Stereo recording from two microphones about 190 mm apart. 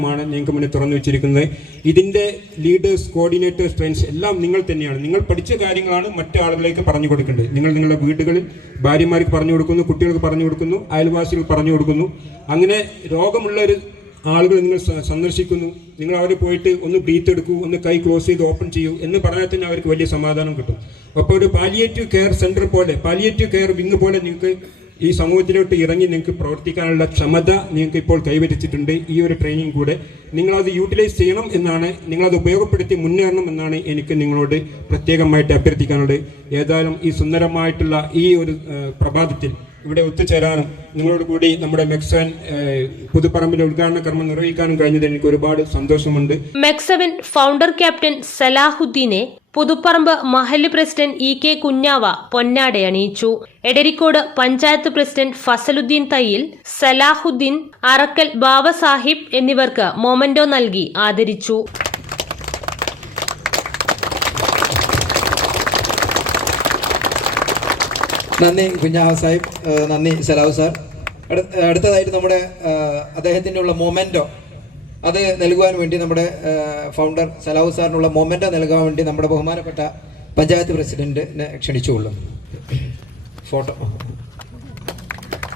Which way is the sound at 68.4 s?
50° left (ahead or behind).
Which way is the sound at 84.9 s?
55° right (ahead or behind).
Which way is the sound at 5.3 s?
40° left (ahead or behind).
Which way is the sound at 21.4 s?
55° left (ahead or behind).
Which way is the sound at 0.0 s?
55° left (ahead or behind).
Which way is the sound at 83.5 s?
55° left (ahead or behind).